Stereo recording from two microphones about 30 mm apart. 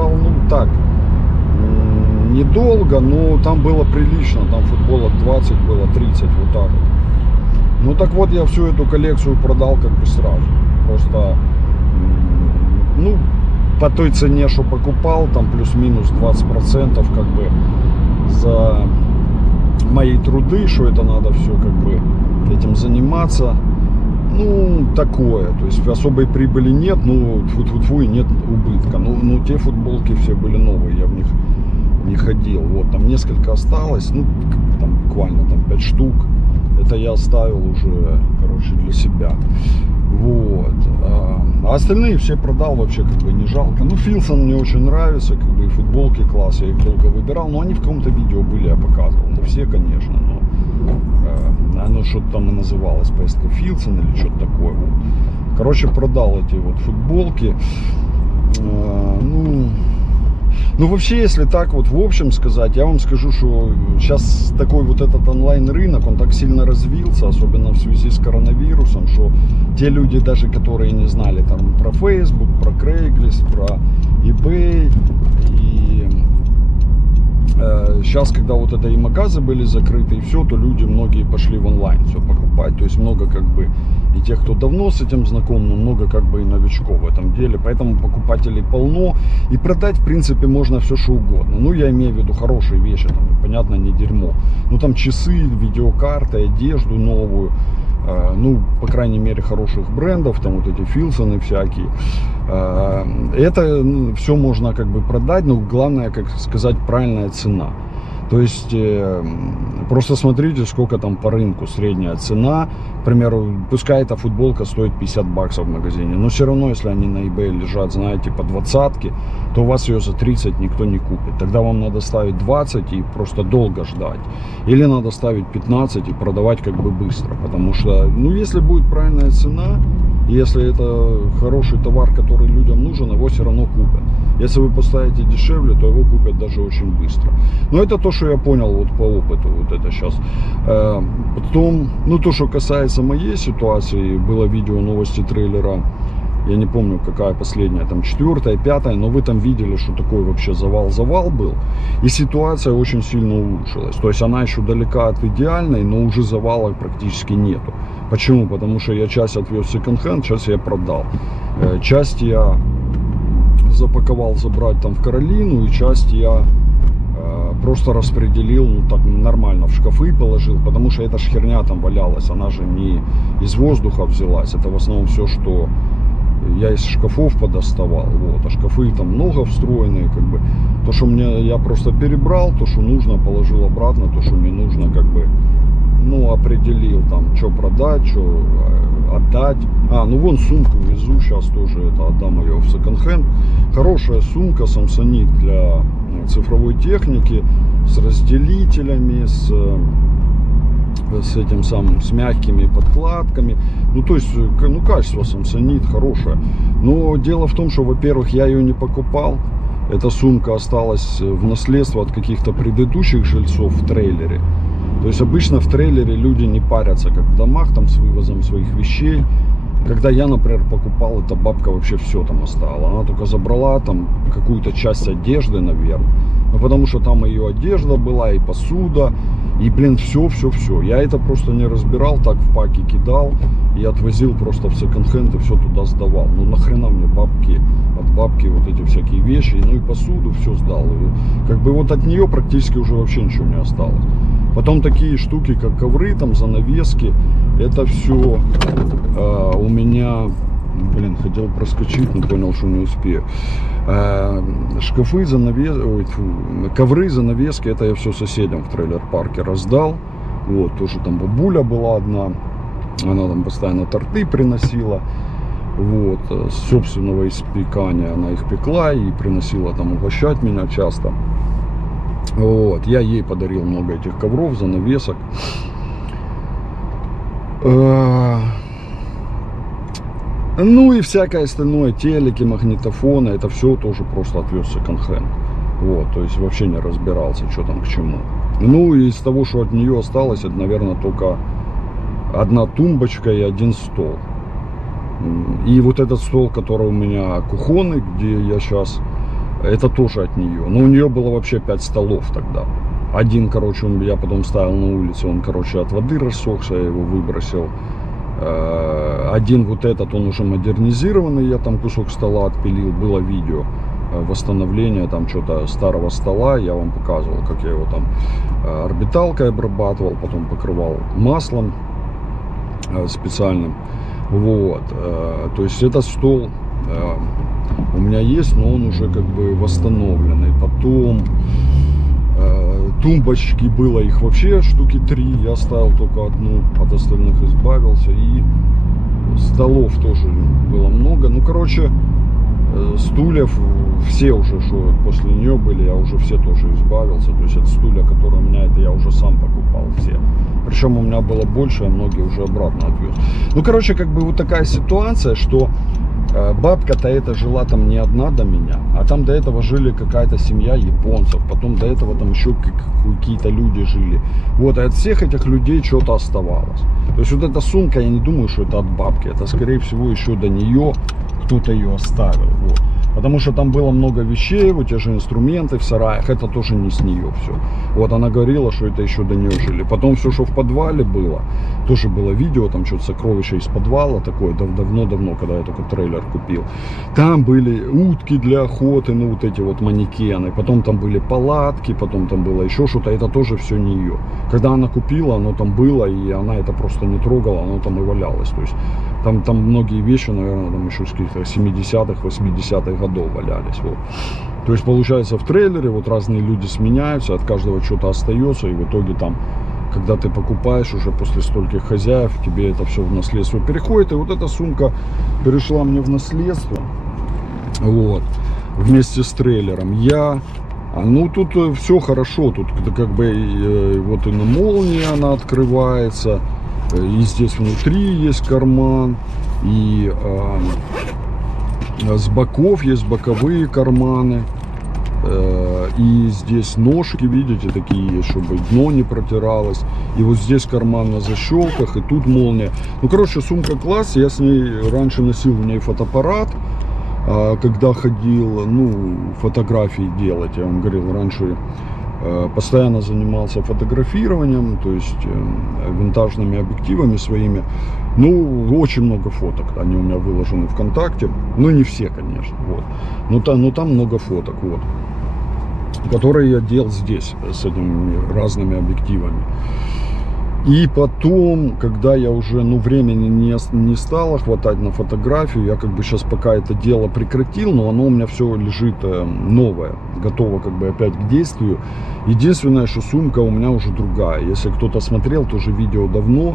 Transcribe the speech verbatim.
Ну так, недолго, но там было прилично, там футбола двадцать было, тридцать, вот так вот. Ну так вот, я всю эту коллекцию продал как бы сразу. Просто, ну, по той цене, что покупал, там плюс-минус двадцать процентов как бы за мои труды, что это надо все как бы этим заниматься. Ну, такое, то есть особой прибыли нет, ну, тьфу-тьфу-тьфу, и нет убытка. Ну, ну, те футболки все были новые, я в них не ходил. Вот, там несколько осталось, ну, там буквально там пять штук. Это я оставил уже, короче, для себя. Вот. А остальные все продал, вообще как бы не жалко. Ну, Филсон мне очень нравится, как бы и футболки класс, я их долго выбирал, но они в каком-то видео были, я показывал. Не все, конечно, но э, оно что-то там и называлось, поездка Филсон или что-то такое. Вот. Короче, продал эти вот футболки. Э, ну... Ну, вообще, если так вот в общем сказать, я вам скажу, что сейчас такой вот этот онлайн-рынок, он так сильно развился, особенно в связи с коронавирусом, что те люди даже, которые не знали там про Facebook, про Craigslist, про eBay, и э, сейчас, когда вот это и магазы были закрыты, и все, то люди, многие пошли в онлайн все покупать, то есть много как бы и тех, кто давно с этим знаком, но много как бы и новичков в этом деле, поэтому покупателей полно, и продать в принципе можно все что угодно. Ну, я имею в виду хорошие вещи, там, понятно, не дерьмо, ну там часы, видеокарты, одежду новую, э, ну, по крайней мере, хороших брендов, там вот эти Филсоны всякие, э, это ну, все можно как бы продать, но главное, как сказать, правильная цена. То есть, э, просто смотрите, сколько там по рынку средняя цена. К примеру, пускай эта футболка стоит пятьдесят баксов в магазине, но все равно, если они на eBay лежат, знаете, по двадцатке, то у вас ее за тридцать никто не купит. Тогда вам надо ставить двадцать и просто долго ждать. Или надо ставить пятнадцать и продавать как бы быстро. Потому что, ну, если будет правильная цена, если это хороший товар, который людям нужен, его все равно купят. Если вы поставите дешевле, то его купят даже очень быстро. Но это то, что я понял вот по опыту, вот это сейчас. Потом, ну, то, что касается моей ситуации, было видео новости трейлера, я не помню, какая последняя, там четвертая, пятая, но вы там видели, что такой вообще завал-завал был. И ситуация очень сильно улучшилась. То есть она еще далека от идеальной, но уже завала практически нету. Почему? Потому что я часть отвез в секонд-хенд, часть я продал. Часть я запаковал забрать там в Каролину, и часть я э, просто распределил, ну так нормально в шкафы положил, потому что эта ж херня там валялась, она же не из воздуха взялась, это в основном все, что я из шкафов подоставал, вот, а шкафы там много встроенные, как бы, то, что мне, я просто перебрал, то, что нужно, положил обратно, то, что мне нужно, как бы, ну, определил там, что продать, что отдать. А, ну вон сумку везу, сейчас тоже это отдам ее в секонд-хенд. Хорошая сумка Samsonite для цифровой техники, с разделителями, с, с этим самым, с мягкими подкладками. Ну, то есть, ну, качество Samsonite хорошее. Но дело в том, что, во-первых, я ее не покупал. Эта сумка осталась в наследство от каких-то предыдущих жильцов в трейлере. То есть обычно в трейлере люди не парятся, как в домах, там с вывозом своих вещей. Когда я, например, покупал, эта бабка вообще все там оставила. Она только забрала там какую-то часть одежды, наверное. Ну, потому что там ее одежда была, и посуда, и, блин, все-все-все. Я это просто не разбирал, так в паки кидал и отвозил просто в секонд-хенд и все туда сдавал. Ну, нахрена мне бабки, от бабки вот эти всякие вещи, ну и посуду все сдал. И, как бы вот от нее практически уже вообще ничего не осталось. Потом такие штуки, как ковры, там, занавески, это все э, у меня, блин, хотел проскочить, но понял, что не успею. Э, шкафы, занавески, ой, фу, ковры, занавески, это я все соседям в трейлер-парке раздал. Вот, тоже там бабуля была одна. Она там постоянно торты приносила. Вот, с собственного испекания она их пекла и приносила там угощать меня часто. Вот, я ей подарил много этих ковров, занавесок. Ну и всякое остальное, телеки, магнитофоны, это все тоже просто отвез в секонд-хенд. Вот, то есть вообще не разбирался, что там к чему. Ну и из того, что от нее осталось, это, наверное, только одна тумбочка и один стол. И вот этот стол, который у меня кухонный, где я сейчас, это тоже от нее. Но у нее было вообще пять столов тогда. Один, короче, он, я потом ставил на улице, он, короче, от воды рассохся, я его выбросил. Один вот этот, он уже модернизированный, я там кусок стола отпилил, было видео восстановления там что-то старого стола, я вам показывал, как я его там орбиталкой обрабатывал, потом покрывал маслом специальным. Вот, то есть этот стол у меня есть, но он уже как бы восстановленный. Потом тумбочки было их вообще штуки три, я оставил только одну, от остальных избавился. И столов тоже было много. Ну, короче, стульев все уже, что после нее были, я уже все тоже избавился. То есть это стулья, которые у меня, это я уже сам покупал все. Причем у меня было больше, а многие уже обратно отвез. Ну, короче, как бы вот такая ситуация, что бабка-то эта жила там не одна до меня, а там до этого жили какая-то семья японцев, потом до этого там еще какие-то люди жили. Вот, и от всех этих людей что-то оставалось. То есть вот эта сумка, я не думаю, что это от бабки, это скорее всего еще до нее кто-то ее оставил. Вот. Потому что там было много вещей, вот те же инструменты в сараях, это тоже не с нее все. Вот она говорила, что это еще до нее жили. Потом все, что в подвале было, тоже было видео, там что-то сокровище из подвала такое, давно-давно, когда я только трейлер купил. Там были утки для охоты, ну вот эти вот манекены, потом там были палатки, потом там было еще что-то, это тоже все не ее. Когда она купила, оно там было, и она это просто не трогала, оно там и валялось. То есть там, там многие вещи, наверное, там еще с каких-то семидесятых, восьмидесятых годов валялись. Вот. То есть получается в трейлере вот разные люди сменяются, от каждого что-то остается, и в итоге там, когда ты покупаешь уже после стольких хозяев, тебе это все в наследство переходит. И вот эта сумка перешла мне в наследство, вот, вместе с трейлером. Я, ну тут все хорошо, тут как бы вот и на молнии она открывается, и здесь внутри есть карман, и с боков есть боковые карманы, и здесь ножки, видите, такие есть, чтобы дно не протиралось, и вот здесь карман на защелках, и тут молния. Ну, короче, сумка класс, я с ней раньше носил в ней фотоаппарат, когда ходил, ну, фотографии делать, я вам говорил, раньше постоянно занимался фотографированием, то есть винтажными объективами своими. Ну, очень много фоток, они у меня выложены ВКонтакте, ну, не все, конечно, вот, но там, но там много фоток, вот, которые я делал здесь, с этими разными объективами. И потом, когда я уже, ну, времени не, не стало хватать на фотографию, я как бы сейчас пока это дело прекратил, но оно у меня все лежит новое, готово как бы опять к действию. Единственное, что сумка у меня уже другая. Если кто-то смотрел, тоже видео давно,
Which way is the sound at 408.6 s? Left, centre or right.
Left.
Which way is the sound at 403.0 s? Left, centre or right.
Left.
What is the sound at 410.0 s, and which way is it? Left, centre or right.
Speech, centre.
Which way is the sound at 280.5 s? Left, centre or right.
Left.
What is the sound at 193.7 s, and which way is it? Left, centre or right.
Speech, left.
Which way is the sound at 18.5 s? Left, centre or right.
Left.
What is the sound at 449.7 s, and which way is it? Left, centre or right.
Speech, centre.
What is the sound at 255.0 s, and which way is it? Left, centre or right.
Speech, left.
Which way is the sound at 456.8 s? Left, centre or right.
Centre.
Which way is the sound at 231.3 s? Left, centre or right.
Left.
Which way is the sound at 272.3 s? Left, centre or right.
Centre.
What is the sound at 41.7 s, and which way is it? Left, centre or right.
Speech, left.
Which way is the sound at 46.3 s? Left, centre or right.
Left.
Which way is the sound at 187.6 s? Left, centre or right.
Left.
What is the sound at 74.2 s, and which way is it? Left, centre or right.
Speech, left.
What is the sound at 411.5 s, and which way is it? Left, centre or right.
Speech, left.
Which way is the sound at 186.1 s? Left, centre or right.
Left.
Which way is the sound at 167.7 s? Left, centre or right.
Left.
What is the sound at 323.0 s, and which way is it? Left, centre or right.
Speech, centre.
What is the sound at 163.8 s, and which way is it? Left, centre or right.
Speech, centre.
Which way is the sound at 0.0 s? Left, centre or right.
Centre.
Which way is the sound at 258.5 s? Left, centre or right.
Left.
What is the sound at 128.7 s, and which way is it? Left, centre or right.
Speech, centre.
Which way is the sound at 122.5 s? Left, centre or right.
Centre.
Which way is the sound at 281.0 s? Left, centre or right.
Centre.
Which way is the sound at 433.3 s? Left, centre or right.
Left.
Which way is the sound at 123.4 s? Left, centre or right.
Left.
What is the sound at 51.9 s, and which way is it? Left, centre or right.
Speech, left.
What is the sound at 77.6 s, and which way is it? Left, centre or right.
Speech, left.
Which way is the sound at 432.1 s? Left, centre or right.
Centre.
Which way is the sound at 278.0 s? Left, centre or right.
Centre.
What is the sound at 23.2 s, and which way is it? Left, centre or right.
Speech, centre.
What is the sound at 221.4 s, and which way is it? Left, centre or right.
Speech, left.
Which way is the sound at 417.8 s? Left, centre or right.
Centre.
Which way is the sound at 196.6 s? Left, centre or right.
Left.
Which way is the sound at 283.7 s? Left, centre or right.
Left.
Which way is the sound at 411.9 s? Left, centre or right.
Centre.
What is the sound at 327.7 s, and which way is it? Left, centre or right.
Speech, left.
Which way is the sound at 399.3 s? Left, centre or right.
Centre.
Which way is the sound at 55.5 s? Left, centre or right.
Left.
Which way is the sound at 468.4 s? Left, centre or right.
Centre.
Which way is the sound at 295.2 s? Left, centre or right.
Left.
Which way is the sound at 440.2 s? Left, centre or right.
Centre.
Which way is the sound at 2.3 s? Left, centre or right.
Centre.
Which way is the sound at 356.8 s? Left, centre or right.
Left.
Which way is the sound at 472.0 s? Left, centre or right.
Left.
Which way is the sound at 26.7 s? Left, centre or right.
Centre.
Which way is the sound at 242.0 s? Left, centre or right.
Centre.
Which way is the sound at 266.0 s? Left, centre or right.
Left.